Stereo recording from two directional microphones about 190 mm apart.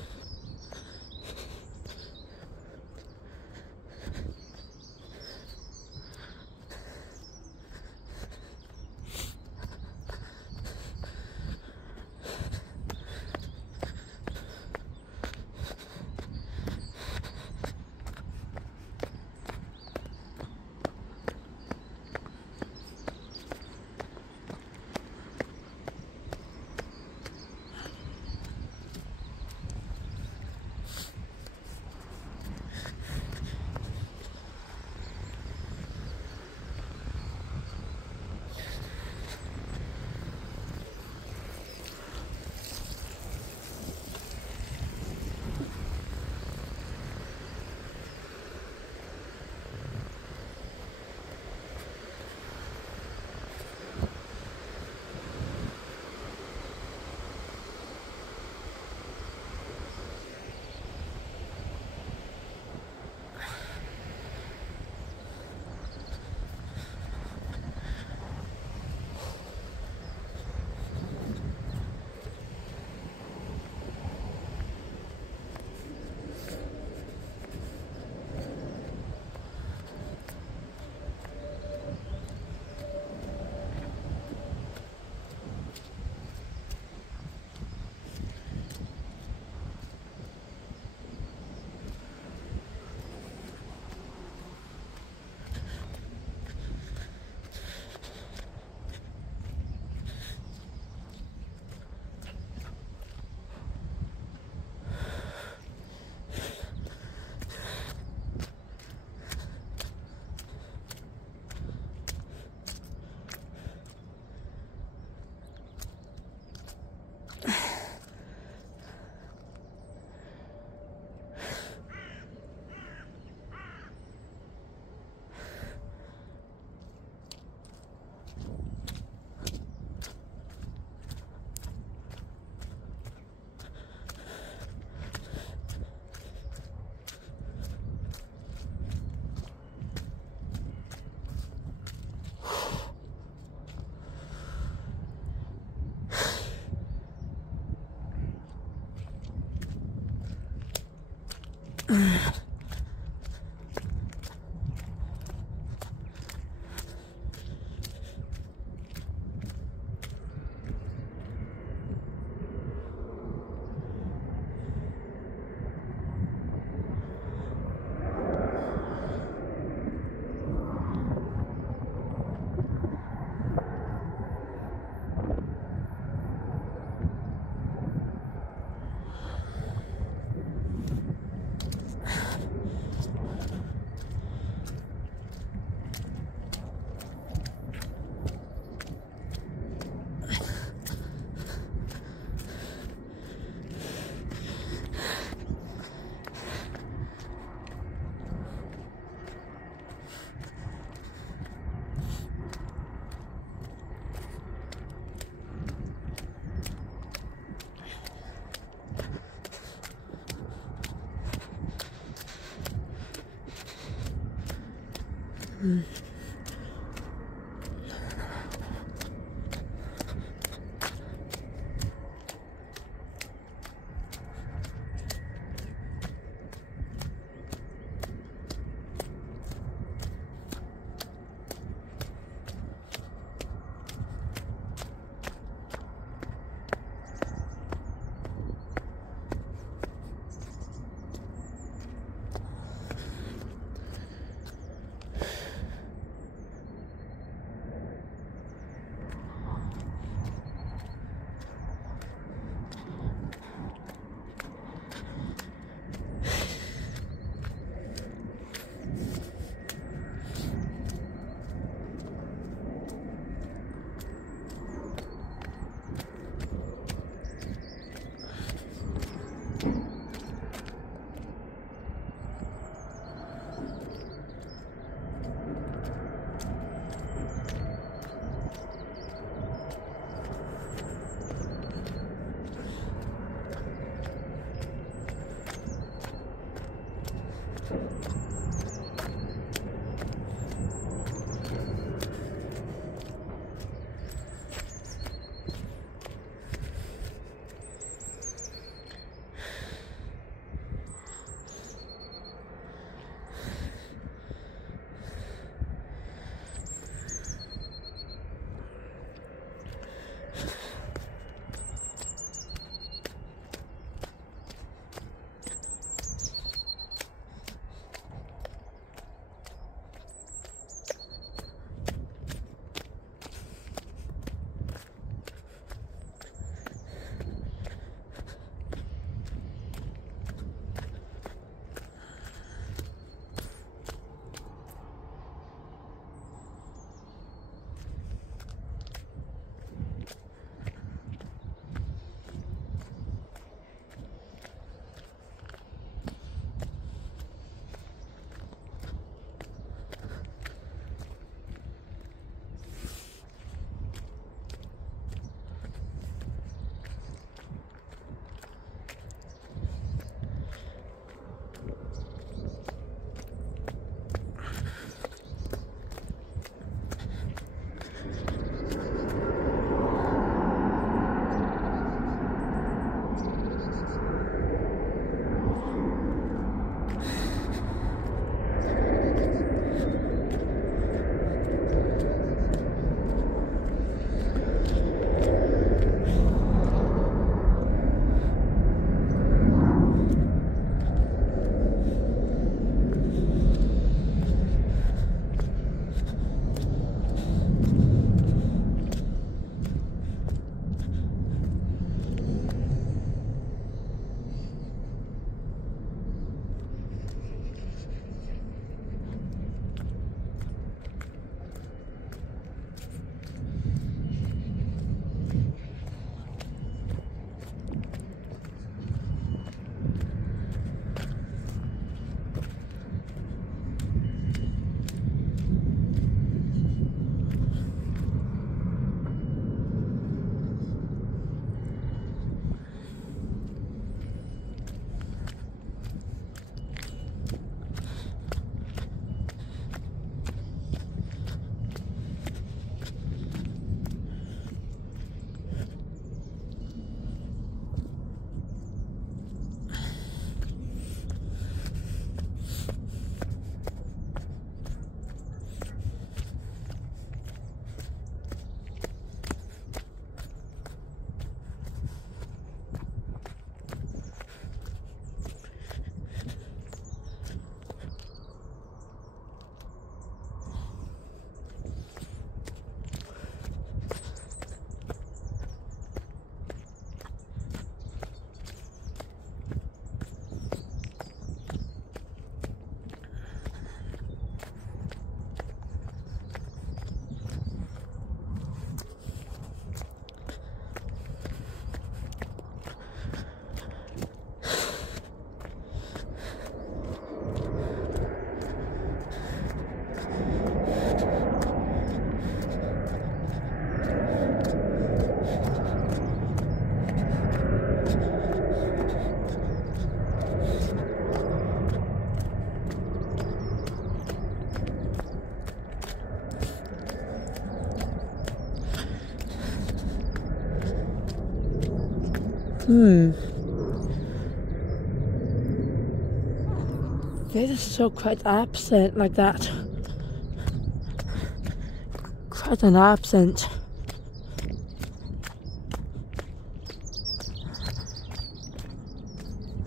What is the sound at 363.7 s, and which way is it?
Walk, 5° left (ahead or behind).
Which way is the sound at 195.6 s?
15° left (ahead or behind).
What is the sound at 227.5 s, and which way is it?
Shuffling cards, 10° left (ahead or behind).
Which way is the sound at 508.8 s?
65° right (ahead or behind).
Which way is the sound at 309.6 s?
35° left (ahead or behind).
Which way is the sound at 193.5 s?
35° left (ahead or behind).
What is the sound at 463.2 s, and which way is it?
Horse, 5° left (ahead or behind).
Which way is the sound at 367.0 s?
5° left (ahead or behind).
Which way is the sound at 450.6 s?
35° left (ahead or behind).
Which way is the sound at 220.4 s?
10° left (ahead or behind).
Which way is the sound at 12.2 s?
30° left (ahead or behind).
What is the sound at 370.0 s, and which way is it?
Vehicle, 15° left (ahead or behind).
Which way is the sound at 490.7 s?
10° left (ahead or behind).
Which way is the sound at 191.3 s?
20° left (ahead or behind).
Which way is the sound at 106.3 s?
35° left (ahead or behind).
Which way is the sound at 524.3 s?
55° left (ahead or behind).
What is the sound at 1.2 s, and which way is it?
Bird, 35° left (ahead or behind).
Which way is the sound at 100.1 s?
10° left (ahead or behind).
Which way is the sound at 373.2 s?
55° left (ahead or behind).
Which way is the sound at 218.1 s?
10° left (ahead or behind).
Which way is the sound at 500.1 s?
60° right (ahead or behind).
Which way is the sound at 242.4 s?
15° left (ahead or behind).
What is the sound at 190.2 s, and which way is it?
Gasp, 20° left (ahead or behind).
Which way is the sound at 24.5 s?
Centre (ahead or behind).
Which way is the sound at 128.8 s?
30° left (ahead or behind).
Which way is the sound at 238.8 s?
10° left (ahead or behind).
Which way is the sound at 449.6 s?
20° left (ahead or behind).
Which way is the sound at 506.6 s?
55° right (ahead or behind).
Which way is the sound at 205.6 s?
5° left (ahead or behind).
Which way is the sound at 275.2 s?
55° left (ahead or behind).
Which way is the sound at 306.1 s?
5° left (ahead or behind).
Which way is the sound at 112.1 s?
15° left (ahead or behind).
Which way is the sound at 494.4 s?
30° left (ahead or behind).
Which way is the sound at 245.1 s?
20° right (ahead or behind).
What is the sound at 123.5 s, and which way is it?
Crow, 5° right (ahead or behind).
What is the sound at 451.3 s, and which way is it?
Vehicle, 30° left (ahead or behind).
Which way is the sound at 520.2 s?
55° right (ahead or behind).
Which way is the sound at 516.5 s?
50° right (ahead or behind).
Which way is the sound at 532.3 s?
20° left (ahead or behind).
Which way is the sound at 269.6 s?
45° left (ahead or behind).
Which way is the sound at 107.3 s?
10° left (ahead or behind).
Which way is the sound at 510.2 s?
65° right (ahead or behind).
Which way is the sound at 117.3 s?
15° left (ahead or behind).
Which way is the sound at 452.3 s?
30° left (ahead or behind).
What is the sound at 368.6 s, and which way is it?
Vehicle, 50° left (ahead or behind).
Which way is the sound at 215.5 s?
25° left (ahead or behind).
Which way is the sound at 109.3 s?
10° left (ahead or behind).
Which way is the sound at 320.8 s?
5° left (ahead or behind).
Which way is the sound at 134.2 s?
30° left (ahead or behind).